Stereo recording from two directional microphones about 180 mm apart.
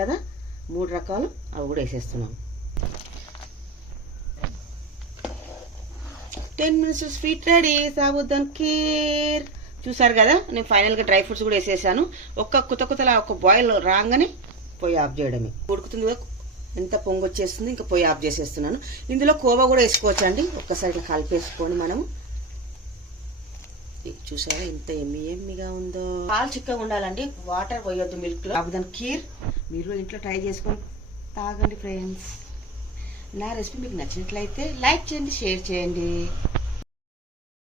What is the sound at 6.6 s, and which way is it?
A woman's voice, 45° right (ahead or behind).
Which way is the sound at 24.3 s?
55° right (ahead or behind).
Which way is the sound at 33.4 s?
5° left (ahead or behind).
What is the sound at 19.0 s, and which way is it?
Speech, 55° right (ahead or behind).